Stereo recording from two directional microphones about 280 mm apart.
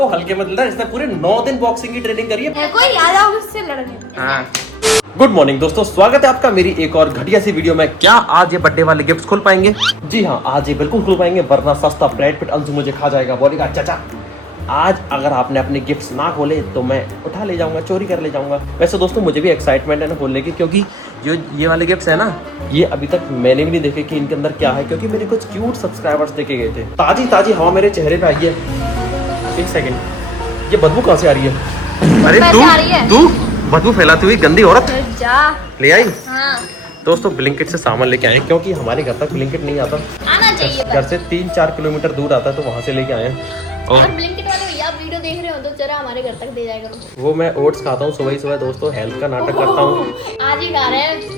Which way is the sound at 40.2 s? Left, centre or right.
Left.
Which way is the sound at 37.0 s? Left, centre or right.
Centre.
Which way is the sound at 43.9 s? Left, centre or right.
Centre.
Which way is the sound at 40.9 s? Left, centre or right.
Centre.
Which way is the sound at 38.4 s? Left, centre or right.
Centre.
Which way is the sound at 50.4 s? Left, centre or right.
Centre.